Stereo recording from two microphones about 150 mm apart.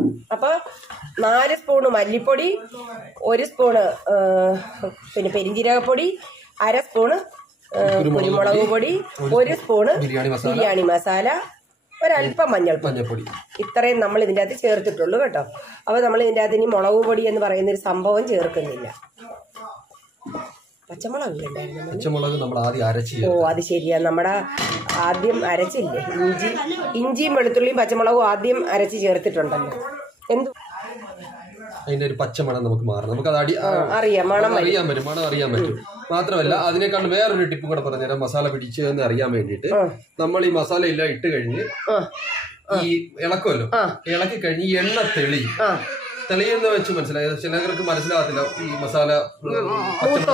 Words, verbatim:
അപ്പൊ നാല് സ്പൂണ് മല്ലിപ്പൊടി, ഒരു സ്പൂണ് പിന്നെ പെരിഞ്ജീരകപ്പൊടി, അര സ്പൂണ് കുരുമുളക് പൊടി, ഒരു സ്പൂണ് ബിരിയാണി മസാല, ഒരല്പം മഞ്ഞൾപ്പൊടി, ഇത്രയും നമ്മൾ ഇതിൻ്റെ അകത്ത് ചേർത്തിട്ടുള്ളൂ കേട്ടോ. അപ്പൊ നമ്മൾ ഇതിൻ്റെ അകത്ത് ഇനി മുളക് പൊടി എന്ന് പറയുന്ന ഒരു സംഭവം ചേർക്കുന്നില്ല. പച്ചമുളക് പച്ചമുളക് നമ്മൾ ആദ്യം അരച്ച്. ഓ അത് ശരിയാ, നമ്മുടെ ആദ്യം അരച്ചില്ലേ ഇഞ്ചി ഇഞ്ചിയും വെളുത്തുള്ളിയും പച്ചമുളകും ആദ്യം അരച്ച് ചേർത്തിട്ടുണ്ടല്ലോ. എന്ത് അതിന്റെ ഒരു പച്ചമണം നമുക്ക് മാറണം, നമുക്ക് അത് അടി അറിയാം, മണം അറിയാൻ പറ്റും, മണം അറിയാൻ പറ്റും. മാത്രമല്ല അതിനേക്കാൾ വേറൊരു ടിപ്പ് കൂടെ പറഞ്ഞുതരാം, മസാല പിടിച്ചതെന്ന് അറിയാൻ വേണ്ടിയിട്ട്. നമ്മൾ ഈ മസാല എല്ലാം ഇട്ട് കഴിഞ്ഞ് ഈ ഇളക്കുമല്ലോ, ഇളക്കി കഴിഞ്ഞ് എണ്ണ തെളി തെളിയെന്ന് വെച്ച് മനസ്സിലായത് ചിലർക്ക് മനസ്സിലാകത്തില്ല ഈ മസാല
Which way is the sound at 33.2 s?
25° right (ahead or behind).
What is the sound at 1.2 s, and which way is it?
Speech, 25° right (ahead or behind).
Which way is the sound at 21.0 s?
20° right (ahead or behind).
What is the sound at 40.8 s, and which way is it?
Speech, 10° right (ahead or behind).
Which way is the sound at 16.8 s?
20° right (ahead or behind).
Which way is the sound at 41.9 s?
Centre (ahead or behind).